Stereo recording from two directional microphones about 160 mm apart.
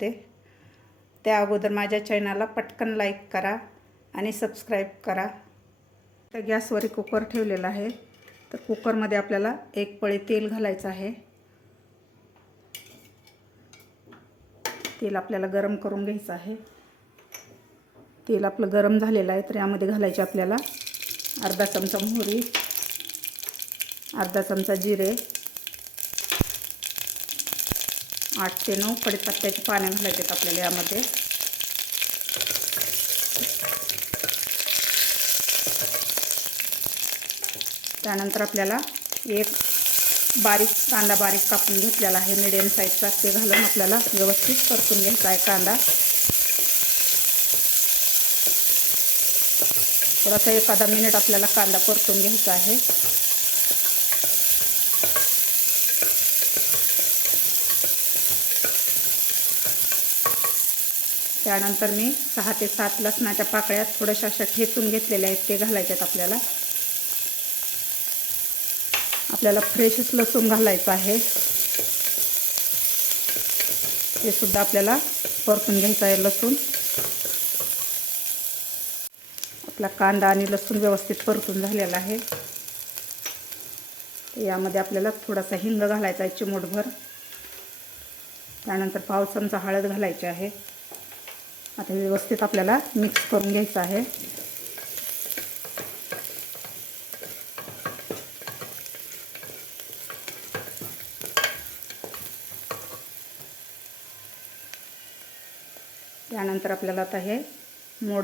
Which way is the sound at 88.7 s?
15° right (ahead or behind).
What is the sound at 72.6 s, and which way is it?
Sizzle, 30° right (ahead or behind).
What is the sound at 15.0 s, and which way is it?
Speech, centre (ahead or behind).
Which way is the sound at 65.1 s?
5° left (ahead or behind).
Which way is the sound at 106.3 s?
5° left (ahead or behind).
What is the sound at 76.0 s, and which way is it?
Speech, 10° right (ahead or behind).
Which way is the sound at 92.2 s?
20° right (ahead or behind).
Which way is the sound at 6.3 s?
Centre (ahead or behind).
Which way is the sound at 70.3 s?
15° right (ahead or behind).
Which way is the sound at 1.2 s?
5° left (ahead or behind).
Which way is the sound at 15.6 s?
20° right (ahead or behind).